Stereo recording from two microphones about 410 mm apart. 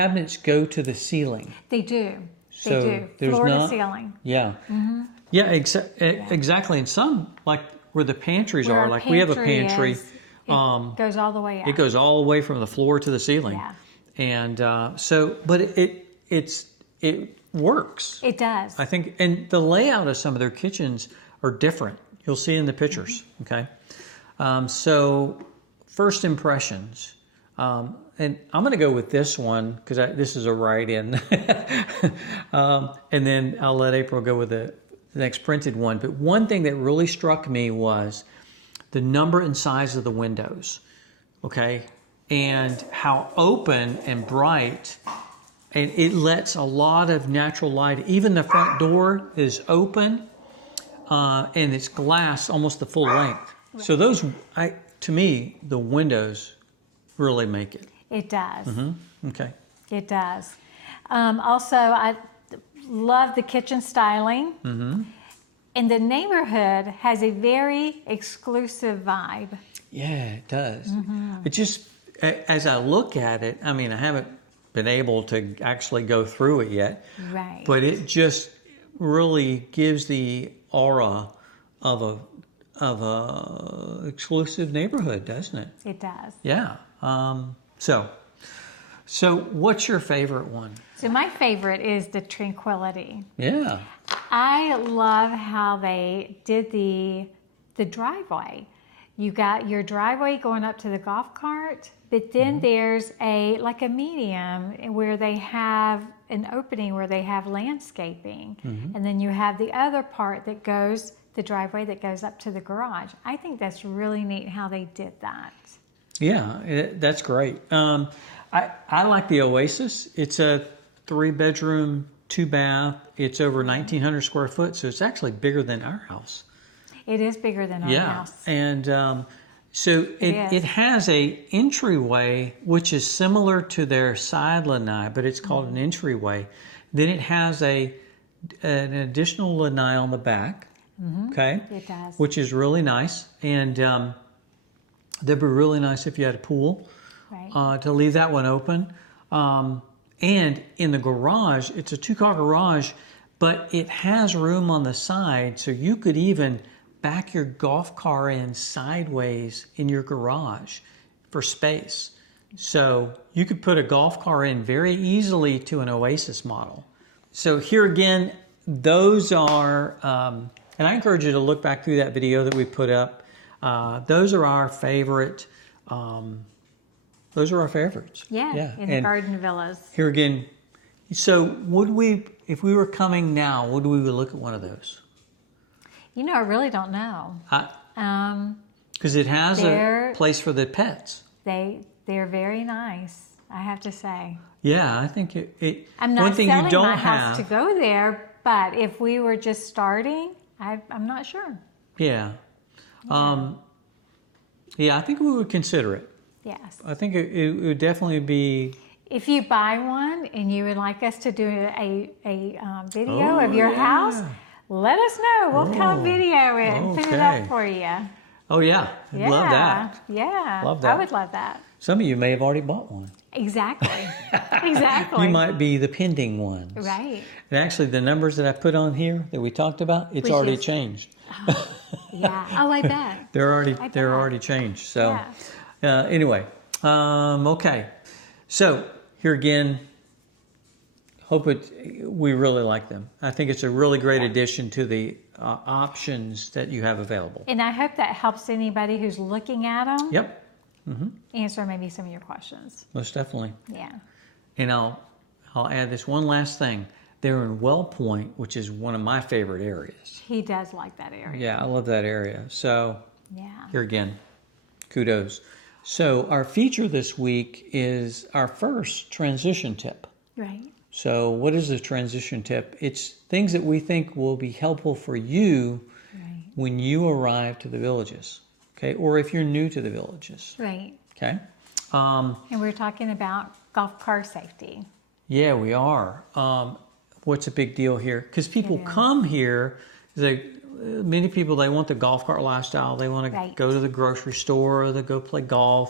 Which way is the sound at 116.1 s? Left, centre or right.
Right.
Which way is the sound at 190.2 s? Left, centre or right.
Right.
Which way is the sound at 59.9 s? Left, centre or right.
Left.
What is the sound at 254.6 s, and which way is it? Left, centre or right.
Speech, right.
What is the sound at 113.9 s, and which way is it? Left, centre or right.
Speech, left.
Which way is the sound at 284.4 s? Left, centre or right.
Left.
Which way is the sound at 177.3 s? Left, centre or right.
Right.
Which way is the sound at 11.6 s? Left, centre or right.
Right.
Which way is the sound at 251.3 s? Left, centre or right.
Left.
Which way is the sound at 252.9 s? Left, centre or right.
Right.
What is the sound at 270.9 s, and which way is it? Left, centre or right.
Speech, centre.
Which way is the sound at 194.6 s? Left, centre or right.
Right.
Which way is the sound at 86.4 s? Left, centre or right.
Right.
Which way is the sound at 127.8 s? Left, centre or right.
Right.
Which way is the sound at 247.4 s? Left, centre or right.
Left.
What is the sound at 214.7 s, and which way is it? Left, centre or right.
A woman's voice, left.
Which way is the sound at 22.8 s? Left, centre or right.
Right.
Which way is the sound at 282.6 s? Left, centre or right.
Left.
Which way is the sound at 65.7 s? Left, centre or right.
Left.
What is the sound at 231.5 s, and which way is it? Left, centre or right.
Cough, centre.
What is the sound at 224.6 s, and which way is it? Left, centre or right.
Speech, left.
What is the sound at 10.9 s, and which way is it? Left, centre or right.
Speech, left.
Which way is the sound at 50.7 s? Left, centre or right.
Right.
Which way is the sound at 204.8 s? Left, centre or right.
Right.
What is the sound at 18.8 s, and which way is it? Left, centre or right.
Speech, right.